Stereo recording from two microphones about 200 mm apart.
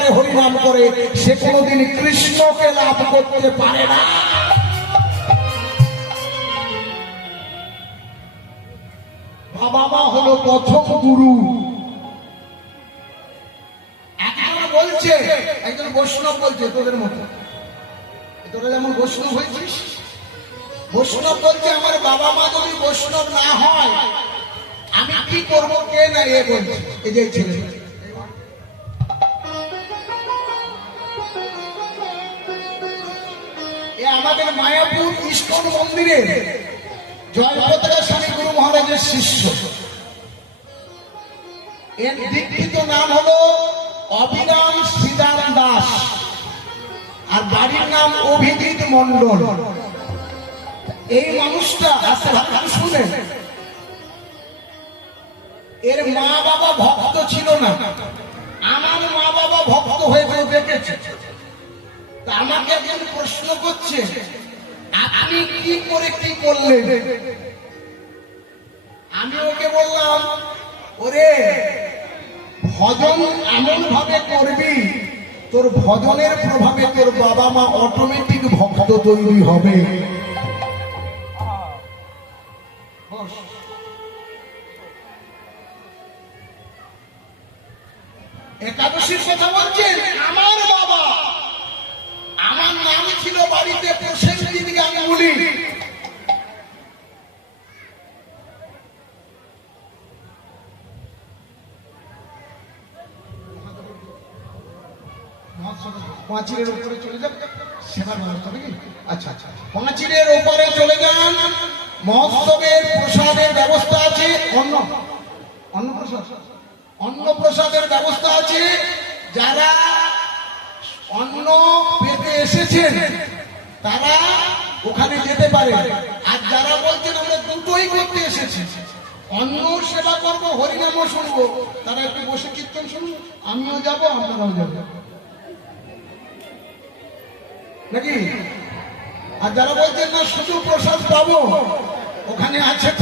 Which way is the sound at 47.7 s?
55° right (ahead or behind).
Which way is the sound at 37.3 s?
55° right (ahead or behind).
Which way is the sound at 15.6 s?
55° right (ahead or behind).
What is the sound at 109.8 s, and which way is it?
A man's voice, 55° right (ahead or behind).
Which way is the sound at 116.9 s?
55° right (ahead or behind).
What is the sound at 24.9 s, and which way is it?
A man's voice, 55° right (ahead or behind).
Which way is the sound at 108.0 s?
50° right (ahead or behind).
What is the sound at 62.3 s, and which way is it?
Speech, 55° right (ahead or behind).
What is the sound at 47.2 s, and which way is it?
Music, 55° right (ahead or behind).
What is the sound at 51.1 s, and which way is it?
Speech, 55° right (ahead or behind).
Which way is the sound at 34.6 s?
55° right (ahead or behind).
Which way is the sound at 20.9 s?
55° right (ahead or behind).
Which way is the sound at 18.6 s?
55° right (ahead or behind).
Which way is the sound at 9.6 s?
55° right (ahead or behind).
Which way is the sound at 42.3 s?
55° right (ahead or behind).